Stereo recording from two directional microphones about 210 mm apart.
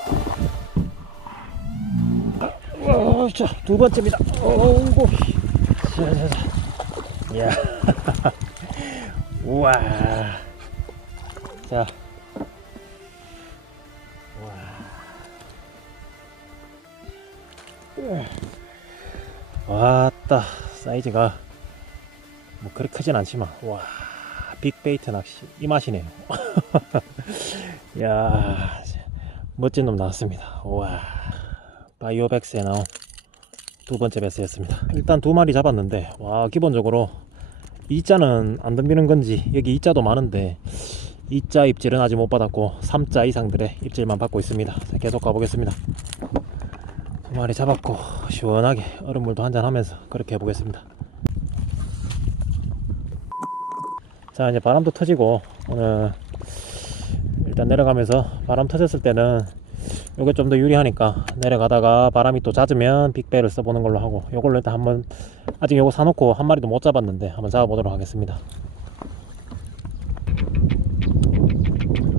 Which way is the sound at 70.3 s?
5° left (ahead or behind).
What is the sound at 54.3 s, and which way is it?
Speech, 35° right (ahead or behind).